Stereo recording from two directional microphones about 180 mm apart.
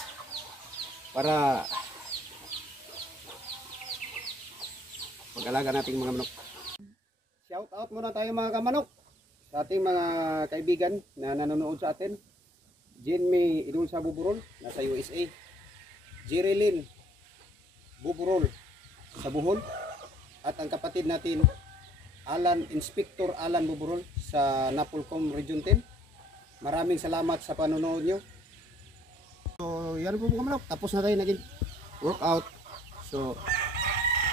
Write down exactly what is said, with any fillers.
para mag-alaga nating mga manok. Shout out muna tayo mga kamanok sa ating mga kaibigan na nanonood sa atin. Jenmy Idul sa Buburol, nasa U S A. Jerilyn Buburol sa Bohol. At ang kapatid natin Alan, Inspector Alan Buburol sa Napolcom Region ten. Maraming salamat sa panonood nyo. So yan po mga manok, tapos na tayo naging workout. So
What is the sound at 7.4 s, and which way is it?
Speech, 20° right (ahead or behind).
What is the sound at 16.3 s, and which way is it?
Speech, 20° right (ahead or behind).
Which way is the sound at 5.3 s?
10° right (ahead or behind).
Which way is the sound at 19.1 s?
25° right (ahead or behind).